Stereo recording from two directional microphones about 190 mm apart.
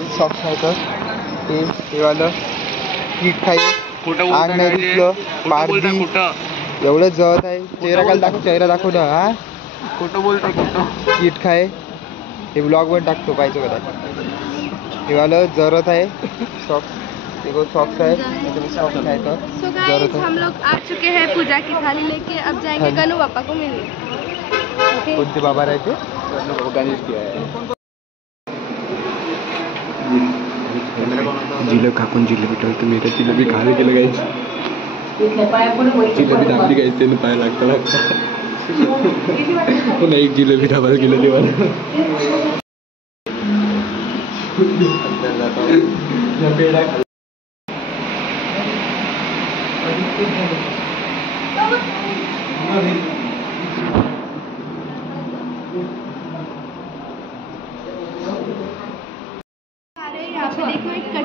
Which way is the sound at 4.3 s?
25° left (ahead or behind).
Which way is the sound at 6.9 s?
30° left (ahead or behind).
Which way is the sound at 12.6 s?
30° left (ahead or behind).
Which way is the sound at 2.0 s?
10° left (ahead or behind).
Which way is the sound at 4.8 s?
5° left (ahead or behind).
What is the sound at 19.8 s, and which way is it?
Speech, 60° left (ahead or behind).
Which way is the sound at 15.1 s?
30° left (ahead or behind).